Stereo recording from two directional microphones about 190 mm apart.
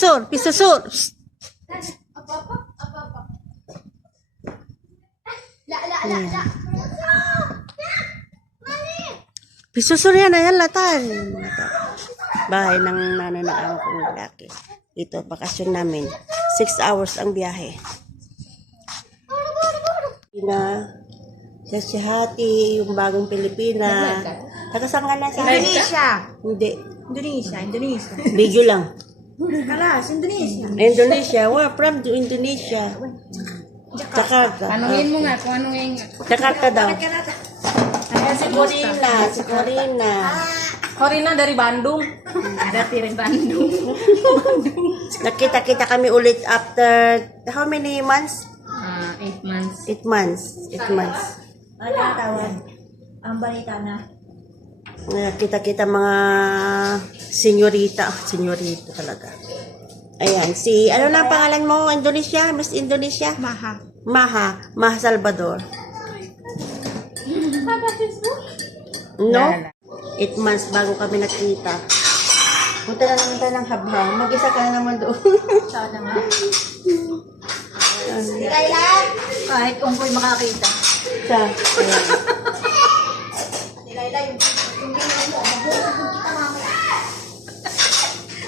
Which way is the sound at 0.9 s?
35° right (ahead or behind).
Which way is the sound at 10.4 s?
15° right (ahead or behind).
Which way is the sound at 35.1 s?
40° right (ahead or behind).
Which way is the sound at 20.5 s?
15° right (ahead or behind).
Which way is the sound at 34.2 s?
35° right (ahead or behind).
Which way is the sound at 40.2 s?
15° right (ahead or behind).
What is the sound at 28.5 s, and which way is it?
A woman's voice, 35° right (ahead or behind).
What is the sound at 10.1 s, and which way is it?
Speech, 5° right (ahead or behind).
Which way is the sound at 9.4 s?
15° right (ahead or behind).